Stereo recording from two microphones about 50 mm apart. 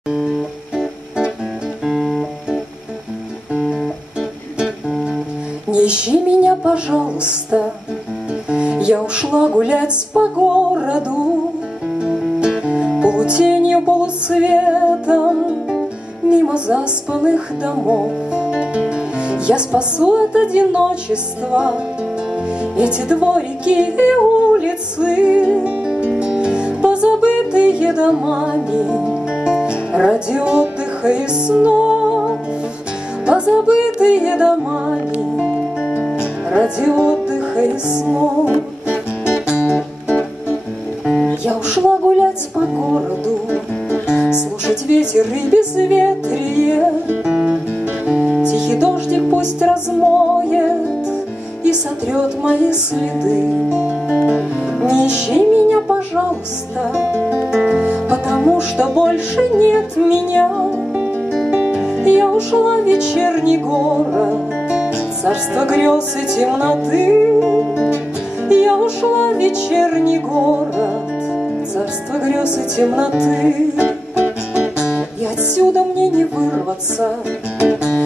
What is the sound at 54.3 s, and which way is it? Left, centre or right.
Music, centre.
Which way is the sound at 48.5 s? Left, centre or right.
Centre.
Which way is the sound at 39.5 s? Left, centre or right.
Left.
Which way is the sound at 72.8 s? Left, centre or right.
Centre.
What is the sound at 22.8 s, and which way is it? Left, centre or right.
Music, right.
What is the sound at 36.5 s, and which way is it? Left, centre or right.
Music, centre.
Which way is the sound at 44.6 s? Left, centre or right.
Centre.